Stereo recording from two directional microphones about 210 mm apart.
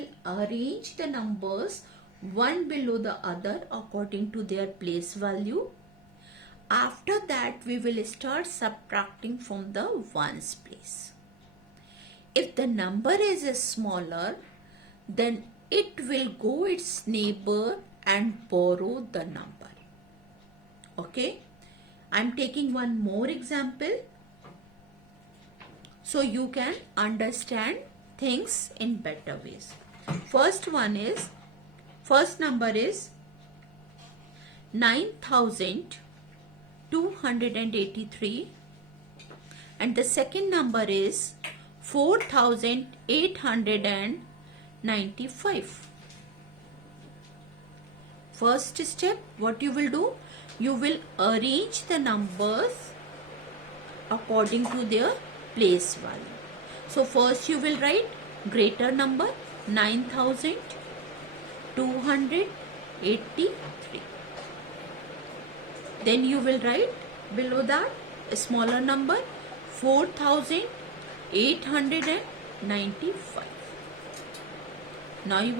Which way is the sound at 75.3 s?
55° right (ahead or behind).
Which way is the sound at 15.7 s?
55° right (ahead or behind).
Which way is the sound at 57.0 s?
55° right (ahead or behind).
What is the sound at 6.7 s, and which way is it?
Speech, 50° right (ahead or behind).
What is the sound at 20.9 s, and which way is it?
A woman's voice, 55° right (ahead or behind).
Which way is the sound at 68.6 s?
60° right (ahead or behind).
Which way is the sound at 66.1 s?
60° right (ahead or behind).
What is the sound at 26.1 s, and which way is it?
A woman's voice, 60° right (ahead or behind).